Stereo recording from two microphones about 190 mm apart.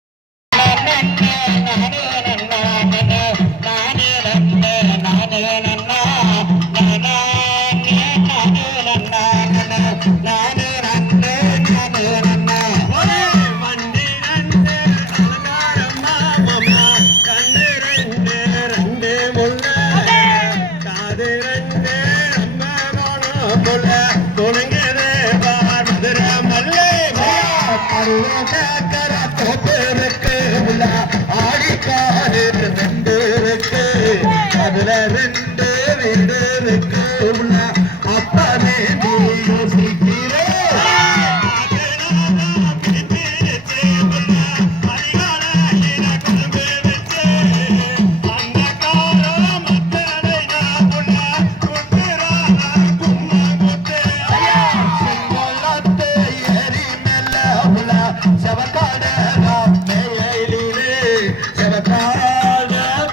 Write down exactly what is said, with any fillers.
ஆடிக்காரு ரெண்டு இருக்கு அதுல ரெண்டு வீடு இருக்கு அப்பனே நீ யோசிக்கிறே செவக்காட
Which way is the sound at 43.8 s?
45° left (ahead or behind).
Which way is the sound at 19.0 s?
65° left (ahead or behind).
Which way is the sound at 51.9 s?
15° left (ahead or behind).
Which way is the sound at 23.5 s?
50° left (ahead or behind).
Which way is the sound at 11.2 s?
50° left (ahead or behind).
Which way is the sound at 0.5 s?
20° left (ahead or behind).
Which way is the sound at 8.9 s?
35° left (ahead or behind).